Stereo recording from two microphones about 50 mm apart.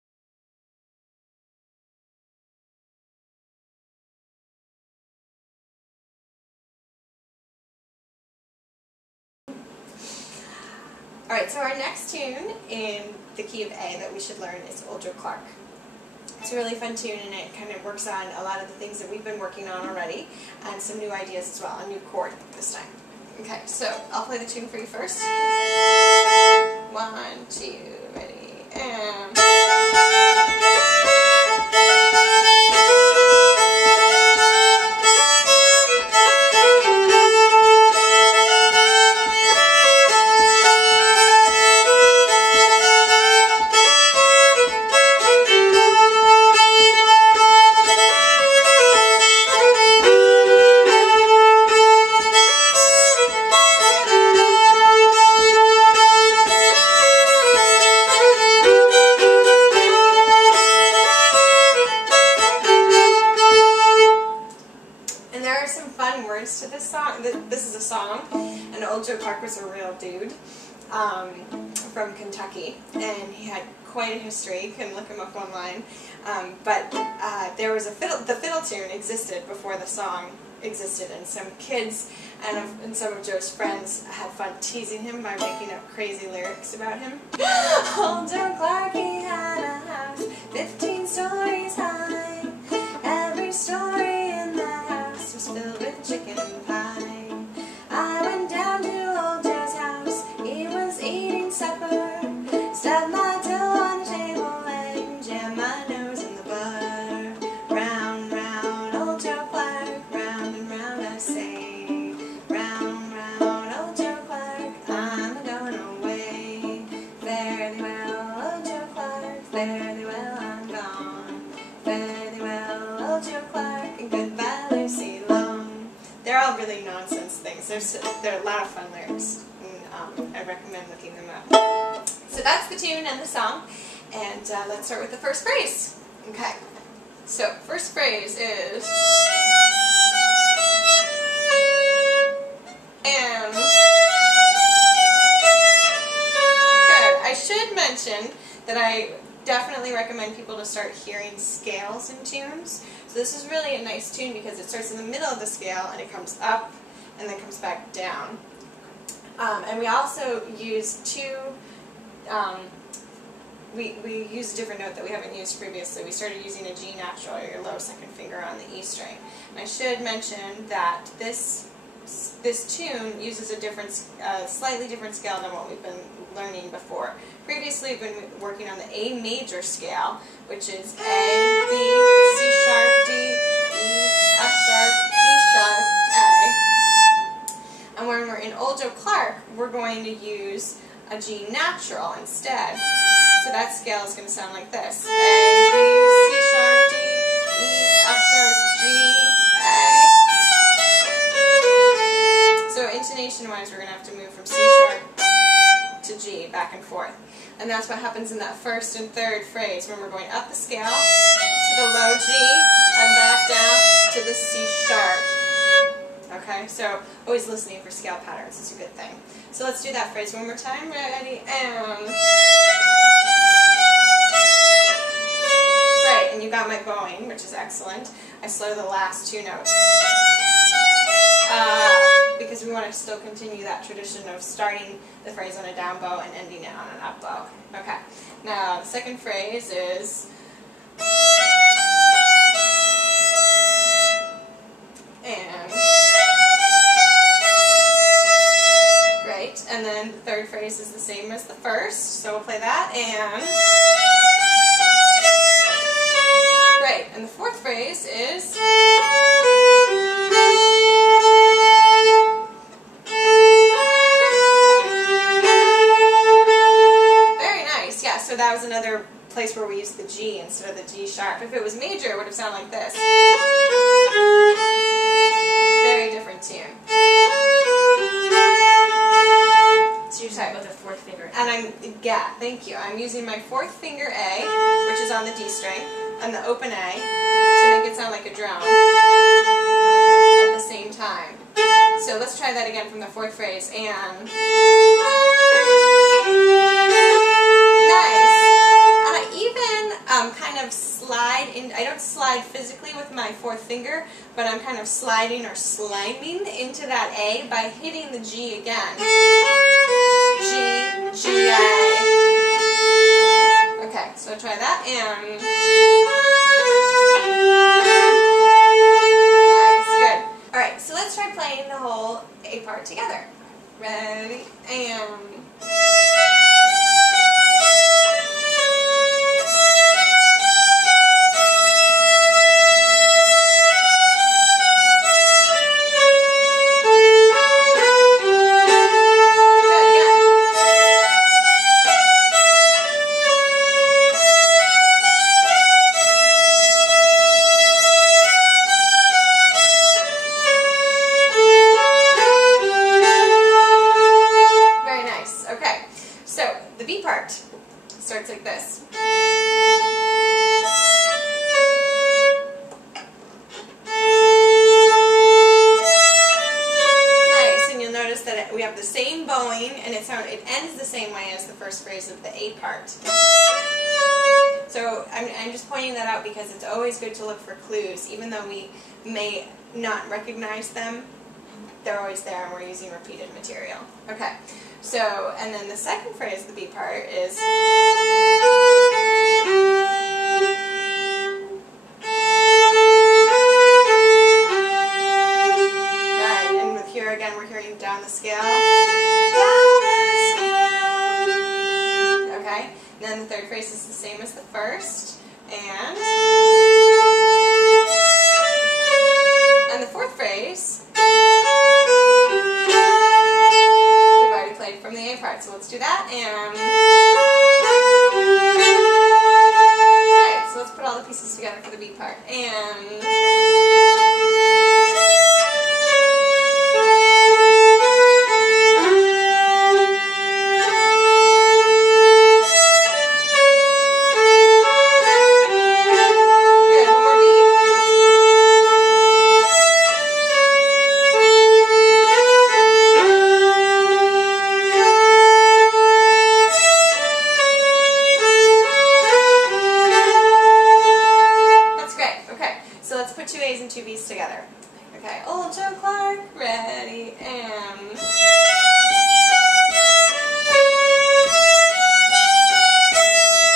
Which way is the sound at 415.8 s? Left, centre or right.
Centre.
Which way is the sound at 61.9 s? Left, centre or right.
Centre.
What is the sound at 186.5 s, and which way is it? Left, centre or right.
Music, centre.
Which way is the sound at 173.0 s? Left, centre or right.
Centre.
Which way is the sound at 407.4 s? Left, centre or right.
Centre.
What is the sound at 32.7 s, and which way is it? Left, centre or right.
Violin, centre.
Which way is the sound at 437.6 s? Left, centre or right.
Centre.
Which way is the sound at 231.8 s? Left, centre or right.
Centre.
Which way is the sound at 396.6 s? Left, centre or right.
Centre.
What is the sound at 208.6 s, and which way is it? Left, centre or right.
A woman's voice, centre.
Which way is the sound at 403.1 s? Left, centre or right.
Centre.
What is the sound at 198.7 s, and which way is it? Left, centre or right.
Speech, centre.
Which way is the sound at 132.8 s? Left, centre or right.
Centre.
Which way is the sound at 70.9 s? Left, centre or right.
Centre.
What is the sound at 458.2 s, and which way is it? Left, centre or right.
Violin, centre.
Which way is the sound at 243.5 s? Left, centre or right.
Right.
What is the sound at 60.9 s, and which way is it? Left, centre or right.
Music, centre.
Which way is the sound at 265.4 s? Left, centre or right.
Centre.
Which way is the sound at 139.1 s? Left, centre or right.
Centre.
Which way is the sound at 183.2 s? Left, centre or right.
Right.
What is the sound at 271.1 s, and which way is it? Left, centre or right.
A woman's voice, centre.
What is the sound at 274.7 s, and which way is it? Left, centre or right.
Violin, centre.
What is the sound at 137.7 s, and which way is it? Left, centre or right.
A woman's voice, centre.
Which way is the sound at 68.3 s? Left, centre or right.
Centre.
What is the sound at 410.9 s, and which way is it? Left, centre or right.
Violin, centre.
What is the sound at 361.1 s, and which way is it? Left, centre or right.
Music, centre.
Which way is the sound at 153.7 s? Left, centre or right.
Centre.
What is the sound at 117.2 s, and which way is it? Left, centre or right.
Music, centre.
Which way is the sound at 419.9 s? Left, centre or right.
Right.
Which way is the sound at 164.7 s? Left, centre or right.
Centre.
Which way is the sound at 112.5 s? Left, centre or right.
Centre.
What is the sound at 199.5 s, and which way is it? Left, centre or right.
Violin, centre.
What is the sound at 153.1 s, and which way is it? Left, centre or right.
A woman's voice, centre.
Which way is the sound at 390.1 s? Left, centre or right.
Centre.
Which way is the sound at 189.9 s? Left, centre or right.
Centre.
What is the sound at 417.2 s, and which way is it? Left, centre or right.
Violin, centre.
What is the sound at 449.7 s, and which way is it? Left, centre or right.
Violin, centre.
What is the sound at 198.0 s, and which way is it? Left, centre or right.
Music, centre.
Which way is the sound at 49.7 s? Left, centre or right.
Centre.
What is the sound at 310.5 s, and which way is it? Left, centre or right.
A woman's voice, centre.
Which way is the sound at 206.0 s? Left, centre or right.
Centre.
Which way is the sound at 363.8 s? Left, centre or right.
Centre.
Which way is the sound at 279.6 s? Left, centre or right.
Right.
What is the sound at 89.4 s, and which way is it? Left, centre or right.
Music, centre.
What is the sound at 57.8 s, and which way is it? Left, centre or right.
Violin, centre.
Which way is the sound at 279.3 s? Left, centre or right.
Right.